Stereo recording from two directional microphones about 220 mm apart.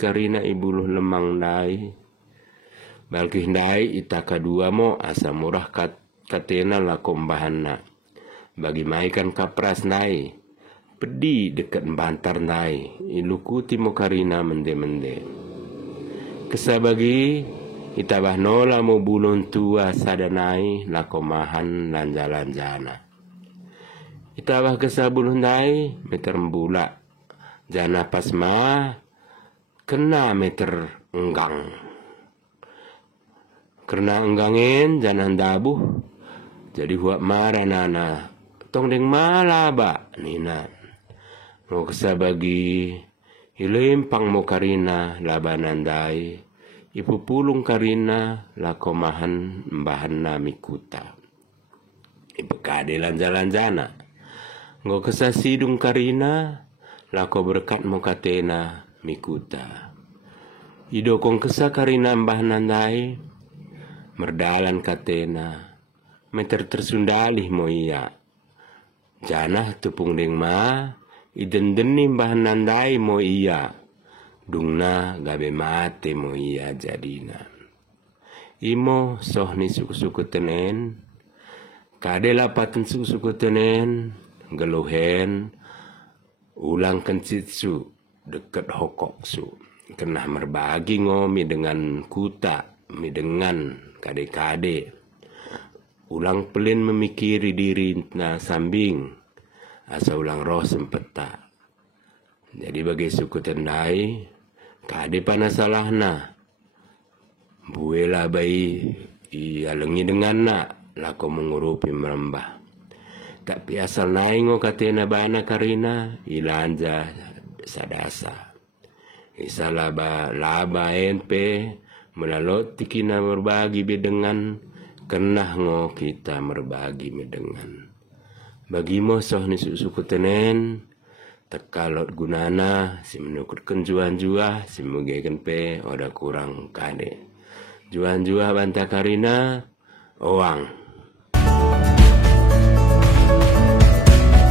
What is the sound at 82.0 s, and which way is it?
Speech, 35° right (ahead or behind).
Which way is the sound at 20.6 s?
35° right (ahead or behind).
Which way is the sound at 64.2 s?
35° right (ahead or behind).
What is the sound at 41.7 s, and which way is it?
Speech, 35° right (ahead or behind).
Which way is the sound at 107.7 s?
35° right (ahead or behind).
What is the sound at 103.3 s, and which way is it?
Speech, 35° right (ahead or behind).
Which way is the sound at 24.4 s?
35° right (ahead or behind).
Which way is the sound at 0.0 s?
35° right (ahead or behind).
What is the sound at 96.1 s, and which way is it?
Speech, 35° right (ahead or behind).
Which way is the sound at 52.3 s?
35° right (ahead or behind).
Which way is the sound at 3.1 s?
35° right (ahead or behind).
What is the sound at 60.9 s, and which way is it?
Speech, 35° right (ahead or behind).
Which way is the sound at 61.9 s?
35° right (ahead or behind).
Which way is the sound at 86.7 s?
35° right (ahead or behind).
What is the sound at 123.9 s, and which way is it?
Speech, 35° right (ahead or behind).